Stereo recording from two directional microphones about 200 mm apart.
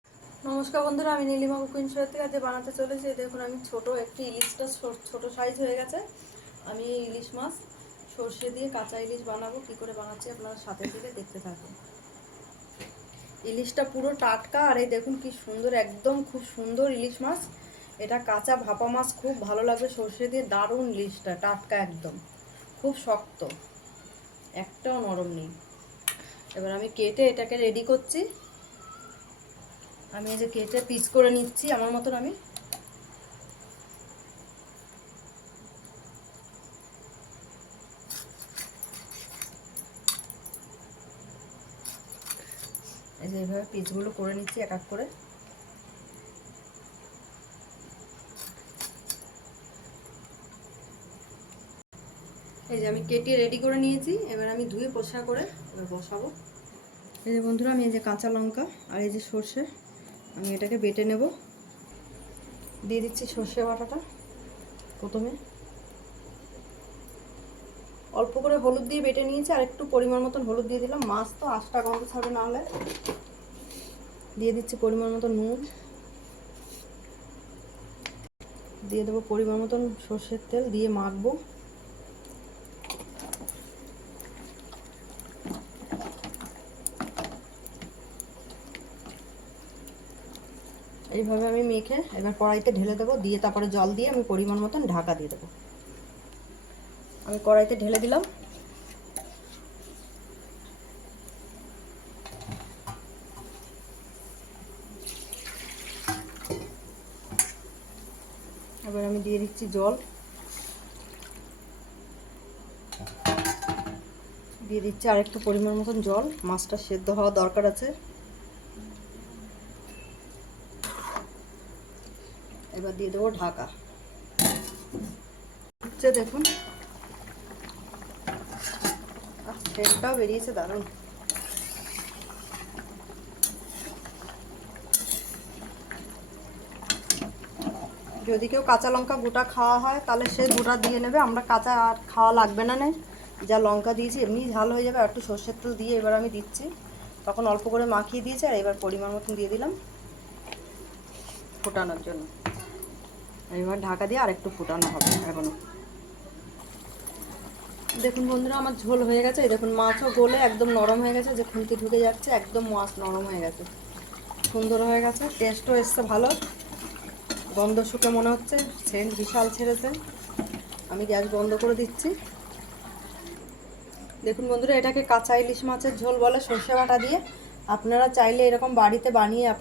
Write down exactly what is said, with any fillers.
নমস্কার বন্ধুরা, আমি নীলিমা কুকিং শো থেকে আজ বানাতে চলেছি। দেখুন, আমি ছোট একটি ইলিশটা ছোট সাইজ হয়ে গেছে। আমি এই ইলিশ মাছ সর্ষে দিয়ে কাঁচা ইলিশ বানাবো। কি করে বানাচ্ছি আপনারা সাথে থেকে দেখতে থাকুন। ইলিশটা পুরো টাটকা, আর এই দেখুন কি সুন্দর, একদম খুব সুন্দর ইলিশ মাছ। এটা কাঁচা ভাপা মাছ, খুব ভালো লাগবে সর্ষে দিয়ে। দারুণ ইলিশটা, টাটকা একদম, খুব শক্ত, একটাও নরম নেই। এবার আমি কেটে এটাকে রেডি করছি। আমি এই যে কেটে পিস করে নিচ্ছি আমার মতন। আমি এই যে এইভাবে পিসগুলো করে নিচ্ছি এক এক করে। এই যে আমি কেটে রেডি করে নিয়েছি। এবার আমি ধুয়ে পরিষ্কার করে এবার বসাবো। এই যে বন্ধুরা, আমি এই যে কাঁচা লঙ্কা আর এই যে সর্ষে, আমি এটাকে বেটে নেব। দিয়ে দিচ্ছি সর্ষে বাটাটা। প্রথমে অল্প করে হলুদ দিয়ে বেটে নিয়েছি, আর একটু পরিমাণ মতন হলুদ দিয়ে দিলাম। মাছ তো আঁশটা গন্ধ ছাড়বে না হলে। দিয়ে দিচ্ছি পরিমাণ মতো নুন, দিয়ে দেবো পরিমাণ মতন সর্ষের তেল, দিয়ে মাখবো। এইভাবে আমি মেখে এবার কড়াইতে ঢেলে দেবো। দিয়ে তারপরে জল দিয়ে আমি পরিমাণ মতন ঢাকা দিয়ে দেবো। আমি কড়াইতে ঢেলে দিলাম। এবার আমি দিয়ে দিচ্ছি জল, দিয়ে দিচ্ছি আর একটু পরিমাণ মতন জল। মাছটা সেদ্ধ হওয়া দরকার আছে। এবার দিয়ে দেবো ঢাকা। হচ্ছে দেখুন, সেন্টটাও বেরিয়েছে দারুণ। যদি কেউ কাঁচা লঙ্কা গোটা খাওয়া হয় তাহলে সে গোটা দিয়ে নেবে। আমরা কাঁচা আর খাওয়া লাগবে না, নেই যা লঙ্কা দিয়েছি এমনি ঝাল হয়ে যাবে। আর একটু সর্ষের তেল দিয়ে এবার আমি দিচ্ছি। তখন অল্প করে মাখিয়ে দিয়েছি, আর এবার পরিমাণ মতন দিয়ে দিলাম ফোটানোর জন্য। এবার ঢাকা দিয়ে আর একটু ফুটানো হবে এখনো। দেখুন বন্ধুরা, আমার ঝোল হয়ে গেছে। এই দেখুন মাছও গলে একদম নরম হয়ে গেছে, যে খুন্তি ঢুকে যাচ্ছে একদম মাছ নরম হয়ে গেছে, সুন্দর হয়ে গেছে। টেস্টও এসছে ভালো, গন্ধ শুকে মনে হচ্ছে, সেন্ট বিশাল ছেড়েছে। আমি গ্যাস বন্ধ করে দিচ্ছি। দেখুন বন্ধুরা, এটাকে কাঁচা ইলিশ মাছের ঝোল বলে, সর্ষে বাটা দিয়ে। আপনারা চাইলে এরকম বাড়িতে বানিয়ে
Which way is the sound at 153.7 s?
10° left (ahead or behind).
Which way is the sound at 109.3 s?
15° left (ahead or behind).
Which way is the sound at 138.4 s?
10° left (ahead or behind).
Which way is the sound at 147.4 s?
20° left (ahead or behind).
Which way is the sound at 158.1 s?
25° left (ahead or behind).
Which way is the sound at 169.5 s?
30° left (ahead or behind).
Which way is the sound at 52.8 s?
45° left (ahead or behind).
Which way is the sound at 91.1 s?
20° left (ahead or behind).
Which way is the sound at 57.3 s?
55° left (ahead or behind).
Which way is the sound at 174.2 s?
20° left (ahead or behind).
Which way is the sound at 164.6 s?
25° left (ahead or behind).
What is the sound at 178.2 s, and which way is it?
A woman's voice, 20° left (ahead or behind).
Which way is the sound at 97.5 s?
15° left (ahead or behind).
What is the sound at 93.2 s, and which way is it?
Speech, 20° left (ahead or behind).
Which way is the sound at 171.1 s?
15° left (ahead or behind).